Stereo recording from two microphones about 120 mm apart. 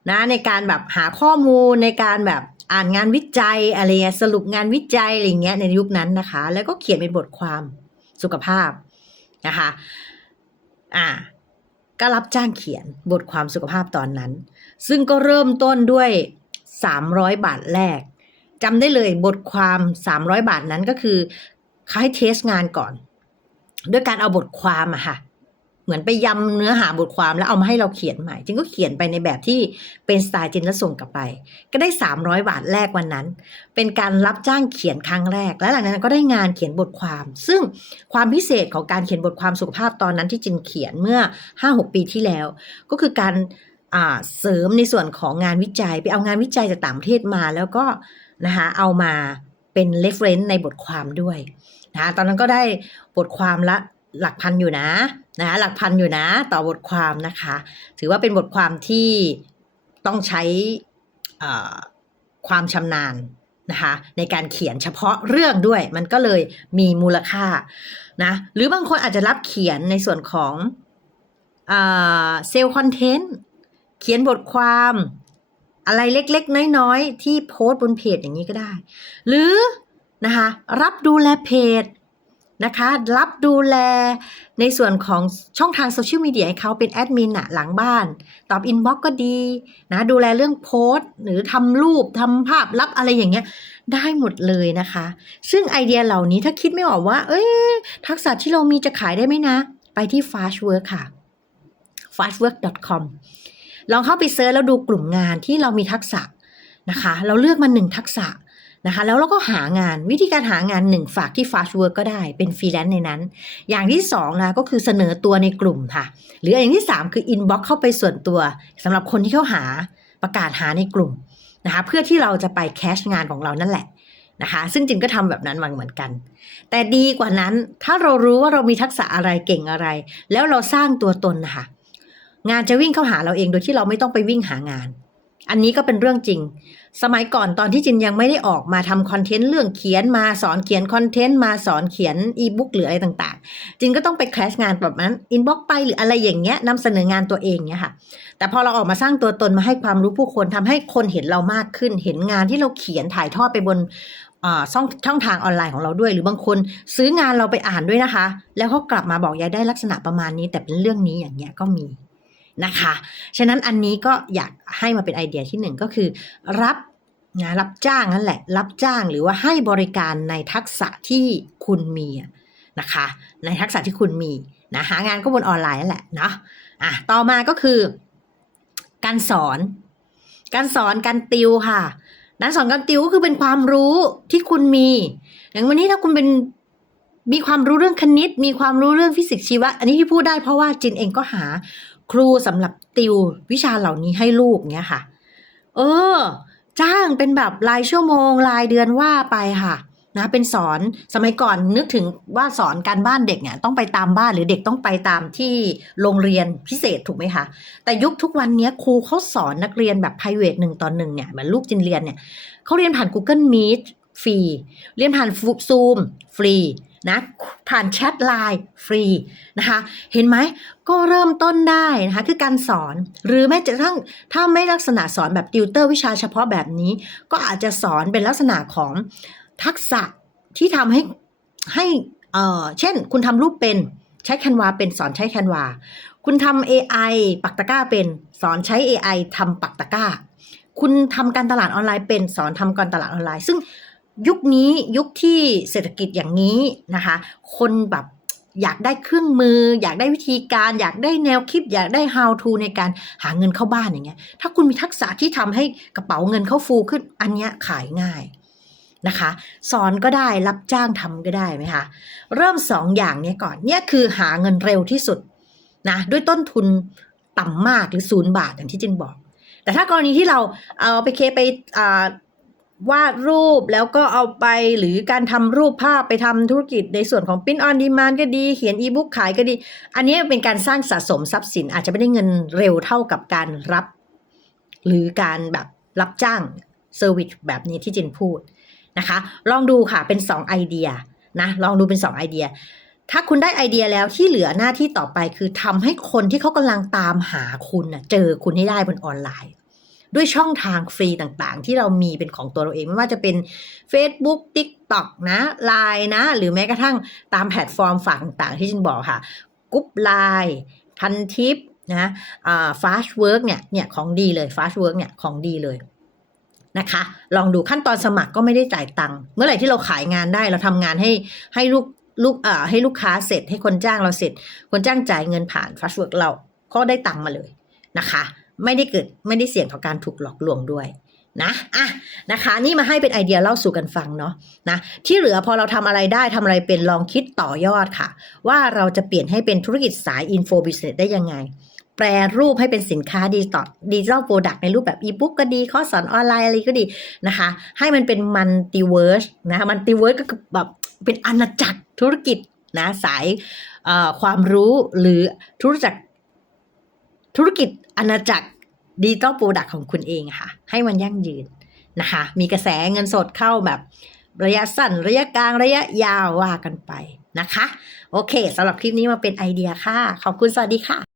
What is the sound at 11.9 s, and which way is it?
A woman's voice, 15° right (ahead or behind).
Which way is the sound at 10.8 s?
15° right (ahead or behind).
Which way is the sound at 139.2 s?
15° right (ahead or behind).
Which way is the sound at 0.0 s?
15° right (ahead or behind).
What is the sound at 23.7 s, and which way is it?
A woman's voice, 15° right (ahead or behind).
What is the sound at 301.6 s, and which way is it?
Speech, 15° right (ahead or behind).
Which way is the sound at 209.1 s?
10° right (ahead or behind).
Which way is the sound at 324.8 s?
15° right (ahead or behind).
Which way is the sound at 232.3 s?
20° right (ahead or behind).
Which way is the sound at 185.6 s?
15° right (ahead or behind).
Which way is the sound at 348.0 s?
15° right (ahead or behind).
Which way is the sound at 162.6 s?
15° right (ahead or behind).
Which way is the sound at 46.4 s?
15° right (ahead or behind).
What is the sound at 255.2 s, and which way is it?
A woman's voice, 15° right (ahead or behind).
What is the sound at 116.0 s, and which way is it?
A woman's voice, 15° right (ahead or behind).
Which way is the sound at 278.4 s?
15° right (ahead or behind).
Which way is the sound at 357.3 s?
10° right (ahead or behind).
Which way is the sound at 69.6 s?
15° right (ahead or behind).